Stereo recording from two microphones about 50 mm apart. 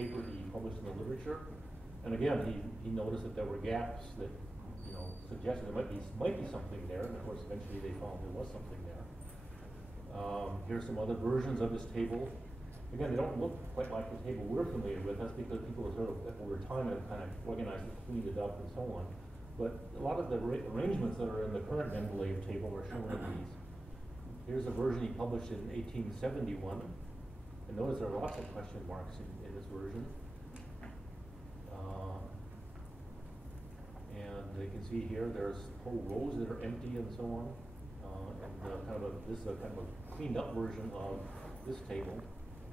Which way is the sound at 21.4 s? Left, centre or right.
Centre.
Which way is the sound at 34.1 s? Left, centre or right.
Centre.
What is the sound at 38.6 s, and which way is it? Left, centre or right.
A man's voice, centre.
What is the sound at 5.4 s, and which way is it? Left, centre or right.
A man's voice, centre.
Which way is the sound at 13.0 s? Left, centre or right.
Centre.